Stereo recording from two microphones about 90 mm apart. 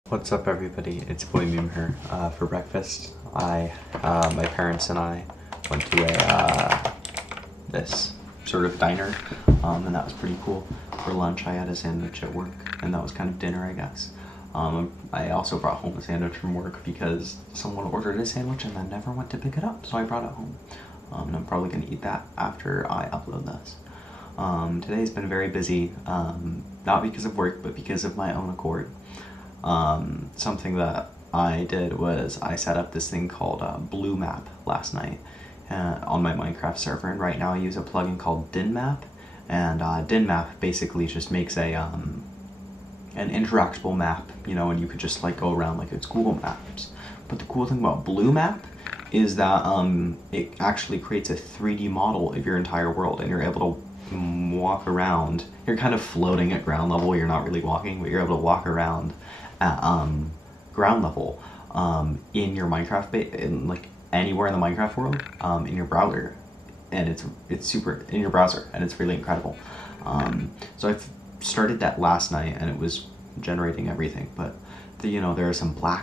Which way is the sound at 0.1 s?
5° left (ahead or behind).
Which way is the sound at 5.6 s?
10° right (ahead or behind).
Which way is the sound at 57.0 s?
10° left (ahead or behind).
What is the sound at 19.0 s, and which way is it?
Speech, 10° left (ahead or behind).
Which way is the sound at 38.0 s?
10° left (ahead or behind).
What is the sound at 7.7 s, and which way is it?
Speech, 10° left (ahead or behind).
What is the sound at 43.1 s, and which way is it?
Speech, 10° left (ahead or behind).